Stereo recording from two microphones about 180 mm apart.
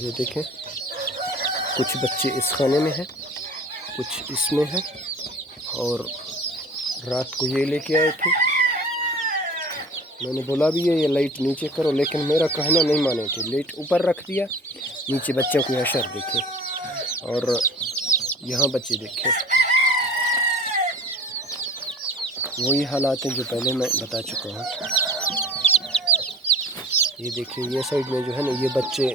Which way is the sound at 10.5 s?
5° left (ahead or behind).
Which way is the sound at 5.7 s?
5° right (ahead or behind).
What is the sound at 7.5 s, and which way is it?
Speech, 5° left (ahead or behind).